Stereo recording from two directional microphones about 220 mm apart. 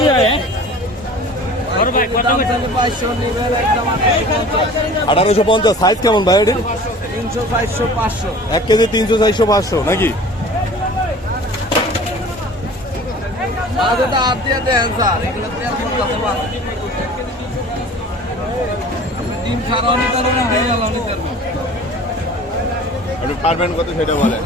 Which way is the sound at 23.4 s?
30° left (ahead or behind).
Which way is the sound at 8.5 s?
20° left (ahead or behind).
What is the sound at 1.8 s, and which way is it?
A man's voice, 40° left (ahead or behind).